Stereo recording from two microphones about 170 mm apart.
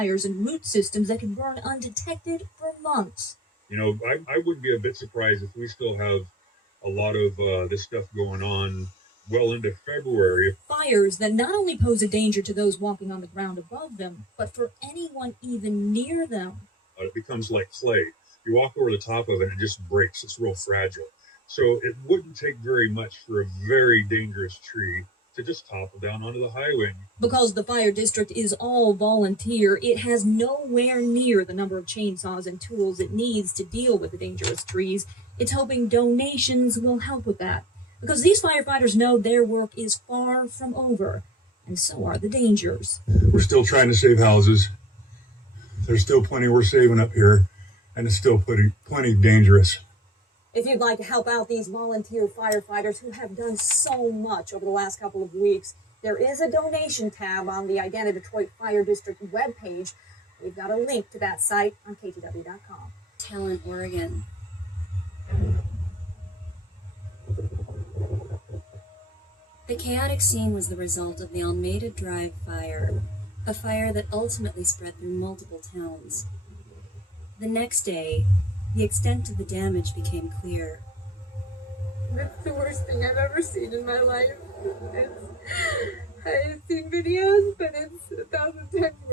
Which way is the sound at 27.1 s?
55° left (ahead or behind).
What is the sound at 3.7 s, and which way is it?
Speech, 50° left (ahead or behind).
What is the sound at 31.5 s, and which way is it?
Speech, 55° left (ahead or behind).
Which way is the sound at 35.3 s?
55° left (ahead or behind).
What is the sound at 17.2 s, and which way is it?
Speech, 55° left (ahead or behind).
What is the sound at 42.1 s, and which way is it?
Speech, 55° left (ahead or behind).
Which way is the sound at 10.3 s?
50° left (ahead or behind).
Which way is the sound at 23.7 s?
55° left (ahead or behind).